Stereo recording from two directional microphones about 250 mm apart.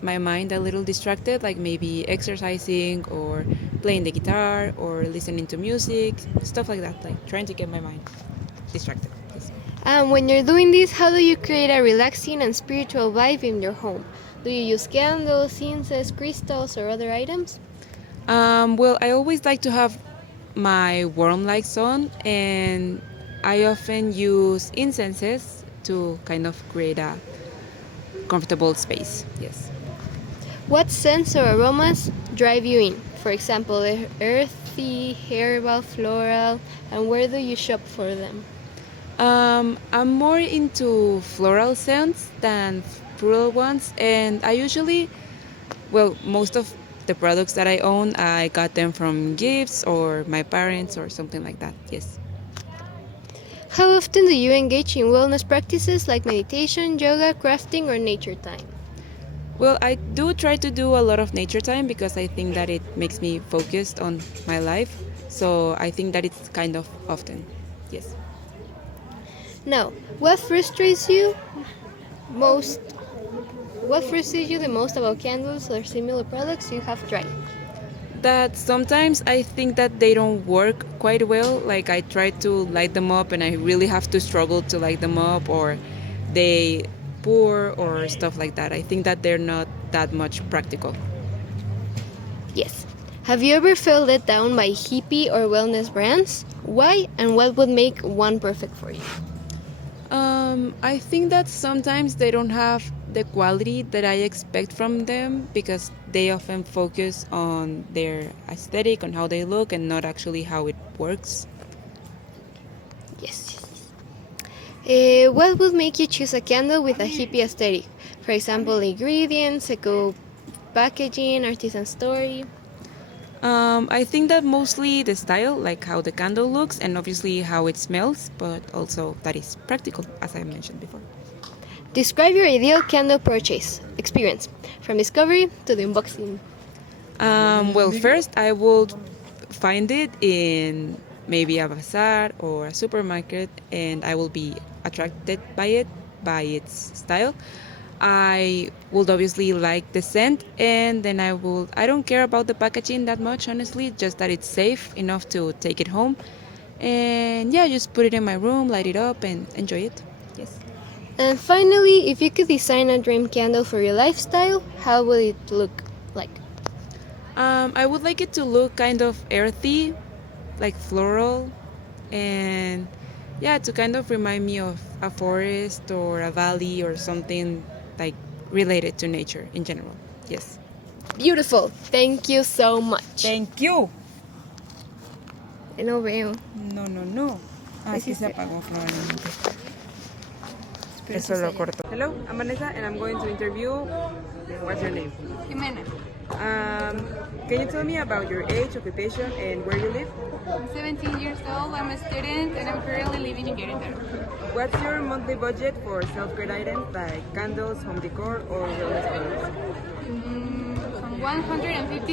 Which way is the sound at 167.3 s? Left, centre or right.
Left.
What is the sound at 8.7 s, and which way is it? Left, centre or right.
Speech, left.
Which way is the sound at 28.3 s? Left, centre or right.
Left.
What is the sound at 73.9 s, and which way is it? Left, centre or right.
Speech, left.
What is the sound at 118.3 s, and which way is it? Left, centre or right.
Speech, left.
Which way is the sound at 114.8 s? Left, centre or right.
Left.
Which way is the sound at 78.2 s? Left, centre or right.
Left.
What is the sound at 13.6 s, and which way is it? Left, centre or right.
A woman's voice, centre.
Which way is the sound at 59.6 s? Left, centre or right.
Left.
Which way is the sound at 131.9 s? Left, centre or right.
Left.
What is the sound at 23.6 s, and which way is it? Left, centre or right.
A woman's voice, left.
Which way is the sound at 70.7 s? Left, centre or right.
Left.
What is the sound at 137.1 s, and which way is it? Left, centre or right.
Speech, left.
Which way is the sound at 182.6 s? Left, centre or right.
Left.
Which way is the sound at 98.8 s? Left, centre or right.
Centre.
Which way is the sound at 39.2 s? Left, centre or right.
Left.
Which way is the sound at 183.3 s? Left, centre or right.
Right.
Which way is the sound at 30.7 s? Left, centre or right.
Left.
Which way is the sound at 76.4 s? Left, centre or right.
Centre.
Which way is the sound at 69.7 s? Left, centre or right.
Left.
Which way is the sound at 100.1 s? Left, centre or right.
Left.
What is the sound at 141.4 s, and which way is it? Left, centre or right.
Speech, left.